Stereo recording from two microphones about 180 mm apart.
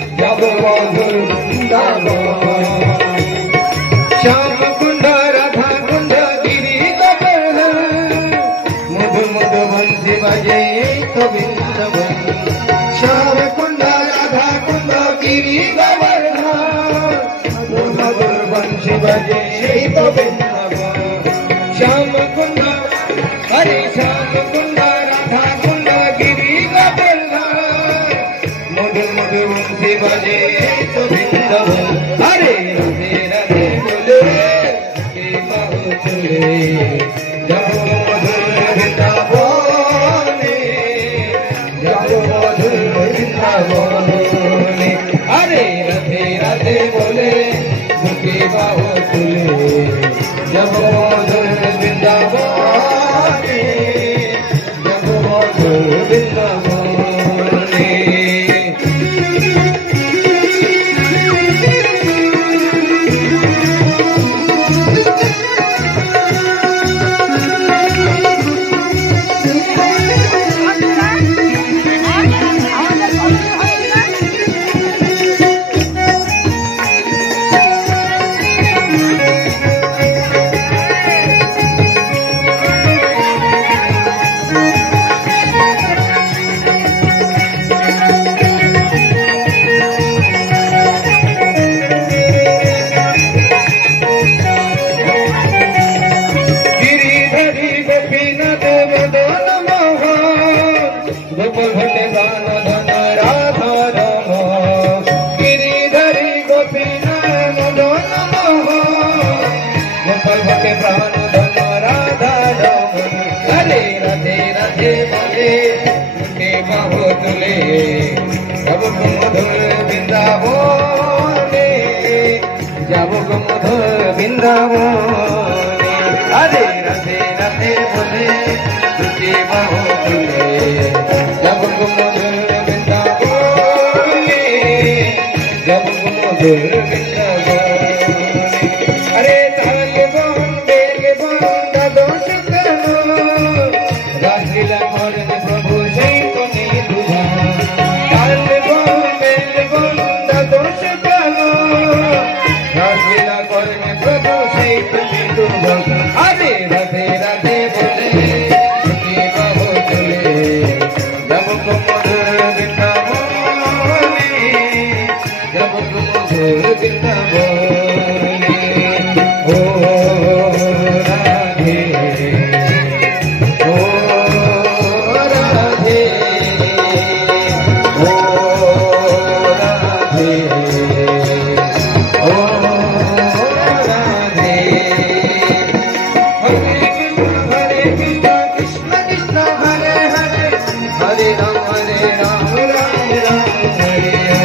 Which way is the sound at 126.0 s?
15° right (ahead or behind).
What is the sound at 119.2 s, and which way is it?
Music, 35° right (ahead or behind).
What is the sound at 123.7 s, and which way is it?
Music, 15° right (ahead or behind).